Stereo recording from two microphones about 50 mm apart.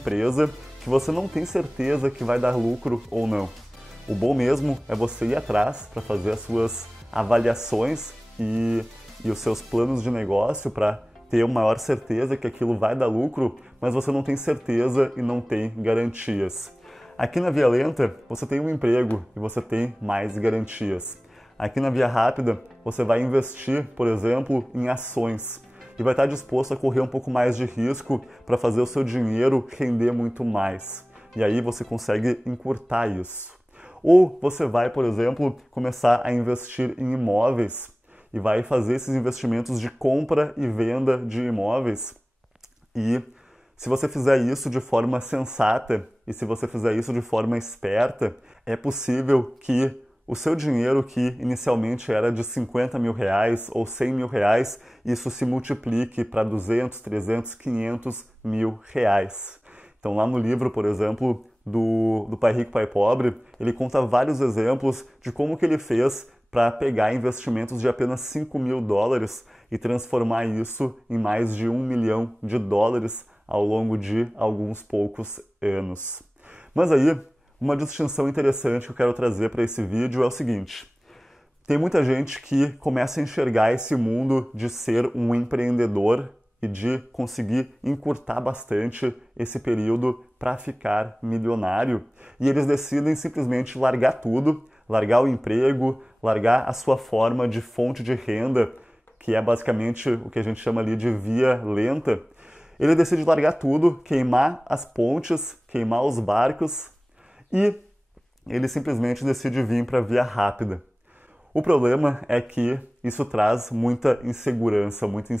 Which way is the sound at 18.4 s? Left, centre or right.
Right.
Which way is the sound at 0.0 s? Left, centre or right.
Centre.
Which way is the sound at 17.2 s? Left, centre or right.
Centre.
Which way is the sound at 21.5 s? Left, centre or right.
Centre.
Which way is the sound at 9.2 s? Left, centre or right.
Centre.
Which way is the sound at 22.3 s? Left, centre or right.
Centre.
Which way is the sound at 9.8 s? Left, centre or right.
Centre.